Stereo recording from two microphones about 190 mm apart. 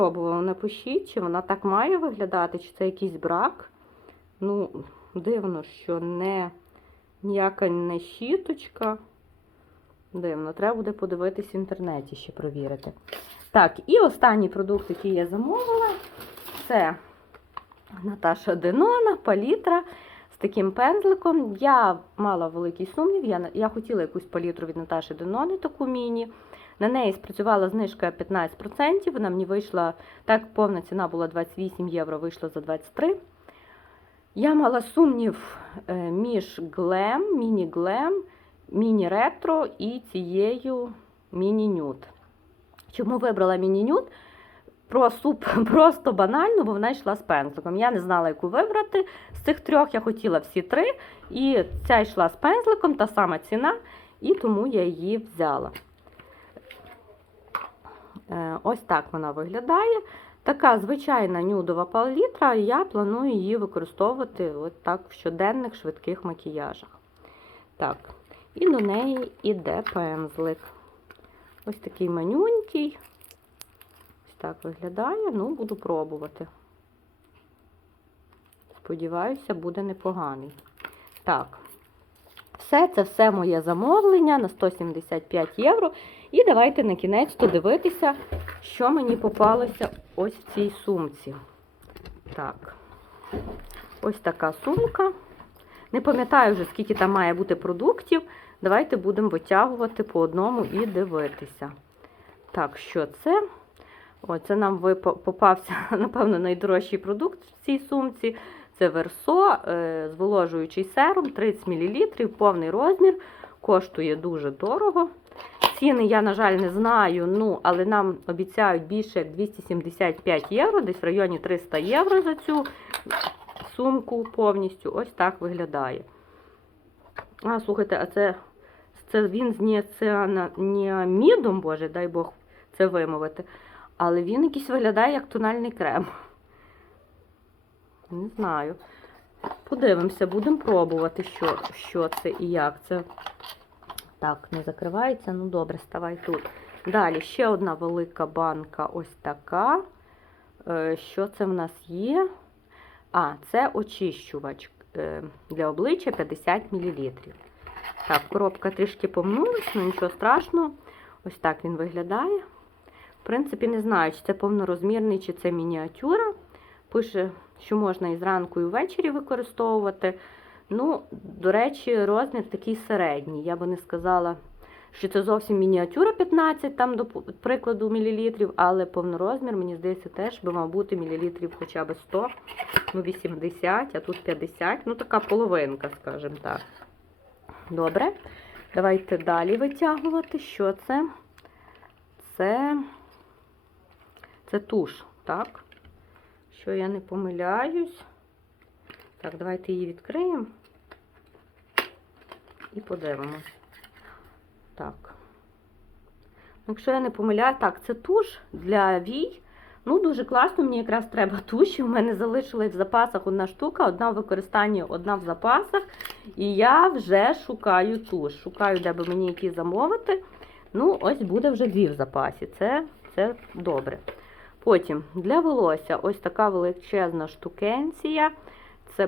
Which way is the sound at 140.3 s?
10° left (ahead or behind).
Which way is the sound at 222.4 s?
Centre (ahead or behind).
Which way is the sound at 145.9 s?
Centre (ahead or behind).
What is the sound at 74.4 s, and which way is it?
Speech, 15° right (ahead or behind).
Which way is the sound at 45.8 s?
10° left (ahead or behind).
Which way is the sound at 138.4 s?
Centre (ahead or behind).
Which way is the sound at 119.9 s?
5° left (ahead or behind).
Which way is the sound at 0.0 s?
20° right (ahead or behind).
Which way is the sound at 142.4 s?
25° left (ahead or behind).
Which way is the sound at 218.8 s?
5° left (ahead or behind).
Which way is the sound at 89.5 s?
Centre (ahead or behind).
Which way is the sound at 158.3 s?
5° right (ahead or behind).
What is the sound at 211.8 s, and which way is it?
Speech, 10° left (ahead or behind).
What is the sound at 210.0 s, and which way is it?
Speech, 25° left (ahead or behind).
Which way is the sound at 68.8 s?
20° right (ahead or behind).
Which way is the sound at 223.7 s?
5° right (ahead or behind).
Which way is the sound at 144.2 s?
35° left (ahead or behind).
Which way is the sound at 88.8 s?
15° right (ahead or behind).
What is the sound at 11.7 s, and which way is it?
Speech, 35° left (ahead or behind).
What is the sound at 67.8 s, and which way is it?
Speech, 25° right (ahead or behind).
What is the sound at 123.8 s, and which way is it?
Speech, 5° left (ahead or behind).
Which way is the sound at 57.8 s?
15° right (ahead or behind).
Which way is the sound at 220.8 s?
20° left (ahead or behind).